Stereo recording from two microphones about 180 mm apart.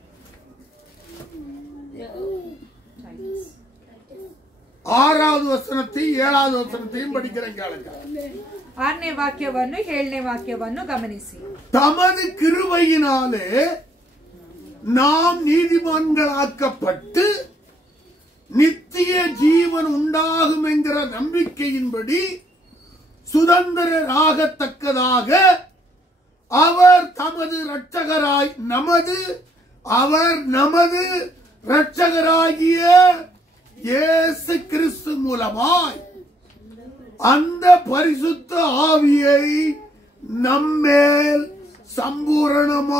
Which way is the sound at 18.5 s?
15° left (ahead or behind).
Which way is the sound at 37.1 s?
15° left (ahead or behind).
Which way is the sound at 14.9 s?
15° left (ahead or behind).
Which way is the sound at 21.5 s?
15° left (ahead or behind).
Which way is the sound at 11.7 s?
15° left (ahead or behind).